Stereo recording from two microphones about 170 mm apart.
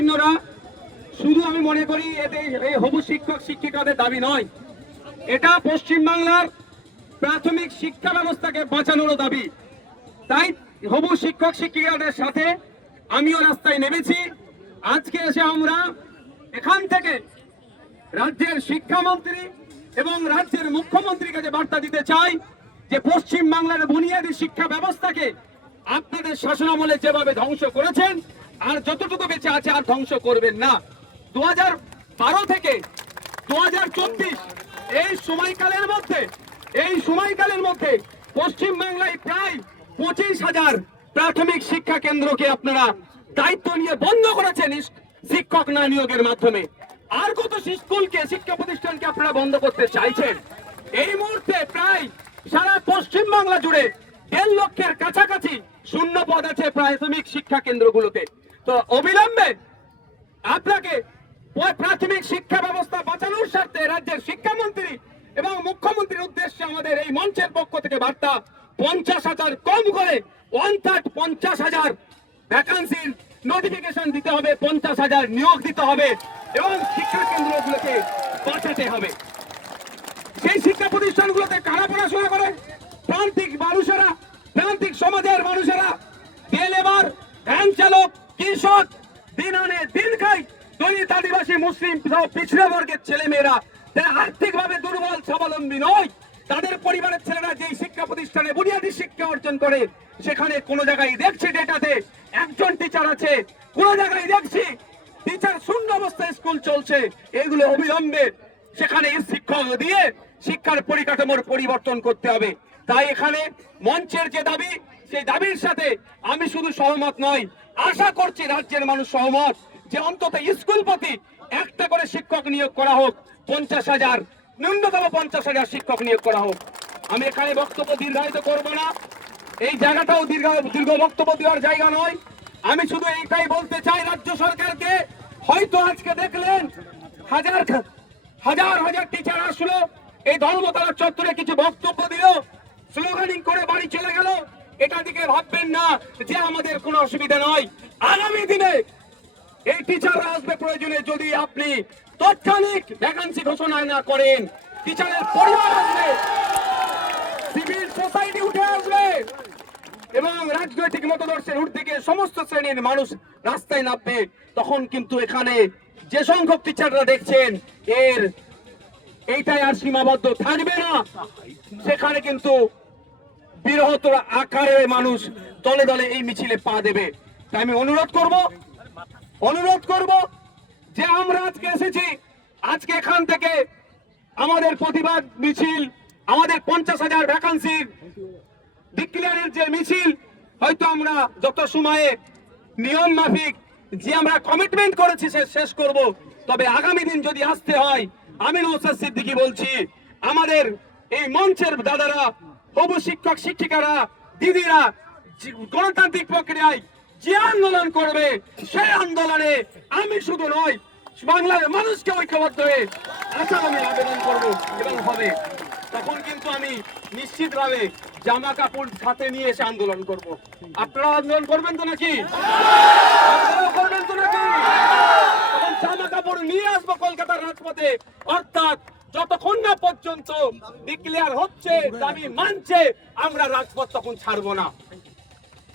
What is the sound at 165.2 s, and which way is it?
A man's voice, 55° left (ahead or behind).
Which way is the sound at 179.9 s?
50° left (ahead or behind).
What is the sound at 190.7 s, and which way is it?
A man's voice, 60° left (ahead or behind).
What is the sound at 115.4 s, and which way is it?
A man's voice, 55° left (ahead or behind).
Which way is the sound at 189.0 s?
55° left (ahead or behind).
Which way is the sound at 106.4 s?
60° left (ahead or behind).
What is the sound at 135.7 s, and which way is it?
A man's voice, 60° left (ahead or behind).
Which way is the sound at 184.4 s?
55° left (ahead or behind).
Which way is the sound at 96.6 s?
55° left (ahead or behind).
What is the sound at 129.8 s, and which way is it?
A man's voice, 55° left (ahead or behind).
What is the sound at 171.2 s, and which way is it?
Speech, 15° left (ahead or behind).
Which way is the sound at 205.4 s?
55° left (ahead or behind).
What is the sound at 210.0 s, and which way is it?
A man's voice, 35° left (ahead or behind).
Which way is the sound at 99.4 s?
55° left (ahead or behind).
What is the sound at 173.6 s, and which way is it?
A man's voice, 45° left (ahead or behind).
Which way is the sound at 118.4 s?
55° left (ahead or behind).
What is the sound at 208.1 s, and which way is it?
Speech, 55° left (ahead or behind).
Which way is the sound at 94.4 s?
50° left (ahead or behind).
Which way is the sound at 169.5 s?
55° left (ahead or behind).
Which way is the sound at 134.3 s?
55° left (ahead or behind).